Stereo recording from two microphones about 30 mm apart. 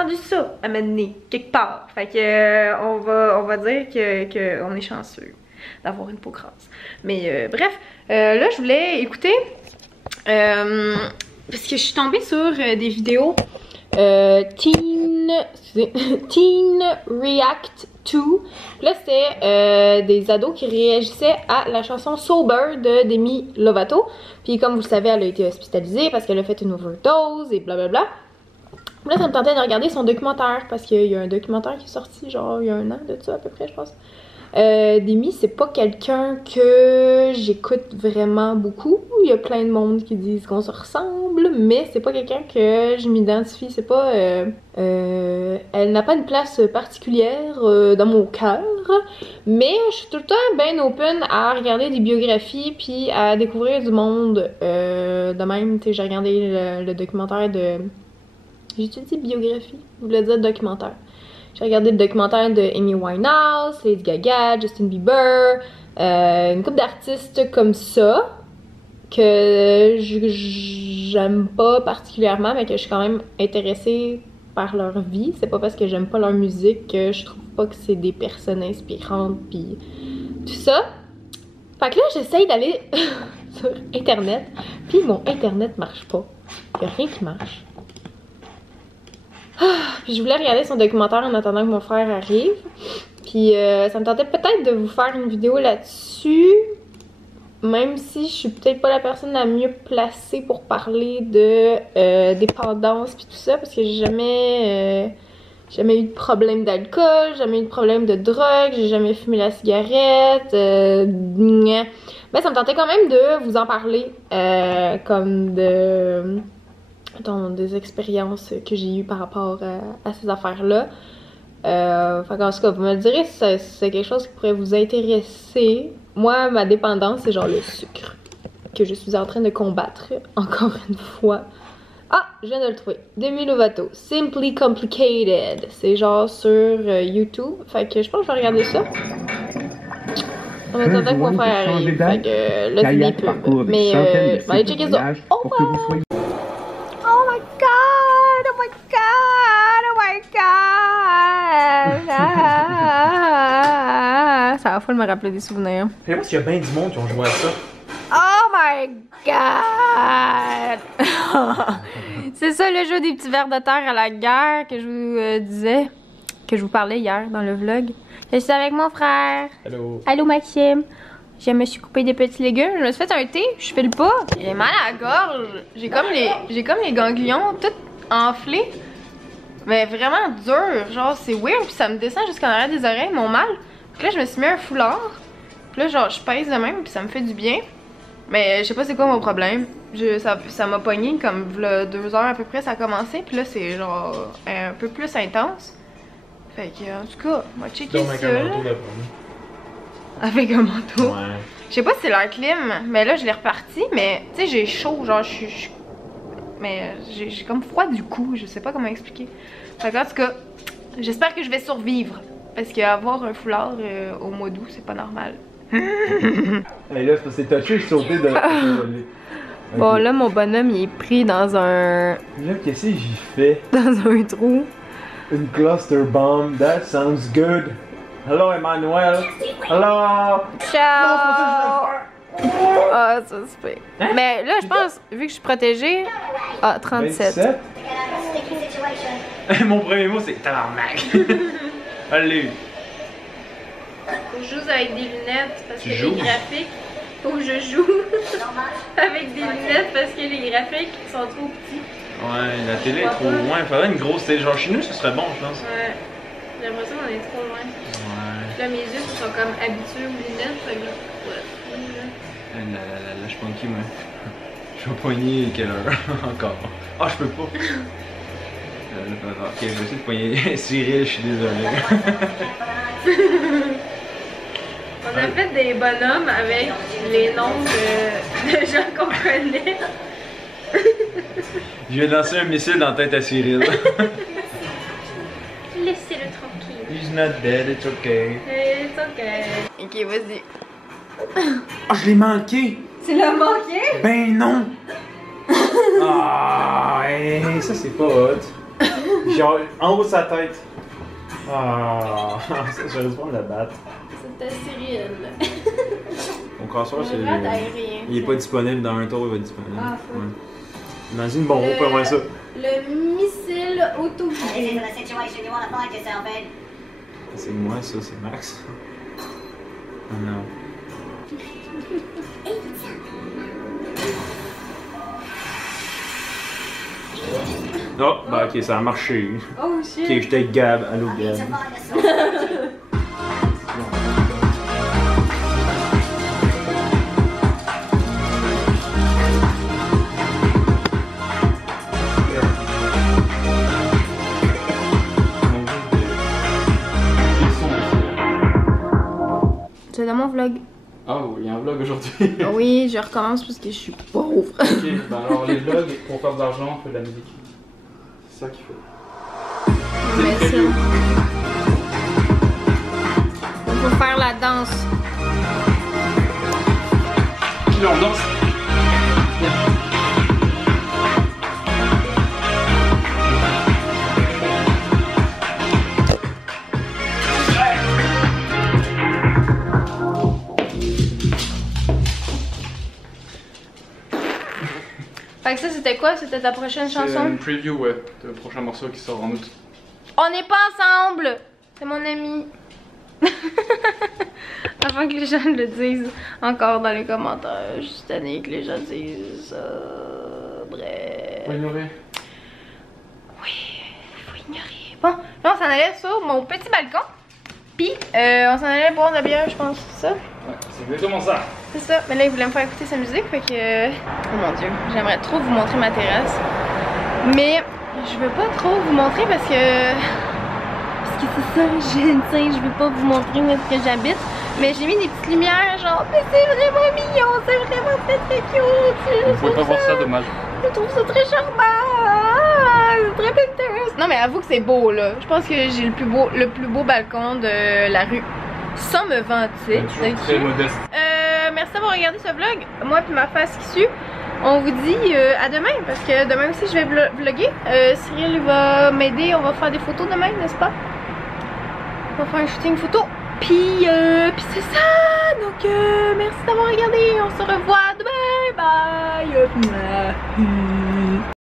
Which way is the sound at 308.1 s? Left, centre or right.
Centre.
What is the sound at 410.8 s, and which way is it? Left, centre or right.
Speech, centre.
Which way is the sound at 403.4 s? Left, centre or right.
Centre.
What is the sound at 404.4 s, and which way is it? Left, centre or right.
A woman's voice, centre.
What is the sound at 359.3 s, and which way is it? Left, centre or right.
Music, centre.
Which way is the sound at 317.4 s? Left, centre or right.
Centre.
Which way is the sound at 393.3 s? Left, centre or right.
Centre.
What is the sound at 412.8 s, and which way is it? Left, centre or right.
Speech, centre.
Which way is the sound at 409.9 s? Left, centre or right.
Centre.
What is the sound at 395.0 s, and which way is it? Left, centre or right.
A woman's voice, centre.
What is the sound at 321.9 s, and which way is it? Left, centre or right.
Music, centre.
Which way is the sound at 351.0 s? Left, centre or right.
Centre.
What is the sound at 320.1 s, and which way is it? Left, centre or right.
A woman's voice, centre.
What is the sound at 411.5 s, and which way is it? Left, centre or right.
A woman's voice, left.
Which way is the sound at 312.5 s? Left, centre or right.
Centre.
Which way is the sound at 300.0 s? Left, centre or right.
Centre.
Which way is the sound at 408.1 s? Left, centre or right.
Centre.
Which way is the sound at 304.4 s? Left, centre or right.
Centre.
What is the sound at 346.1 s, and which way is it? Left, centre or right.
Music, centre.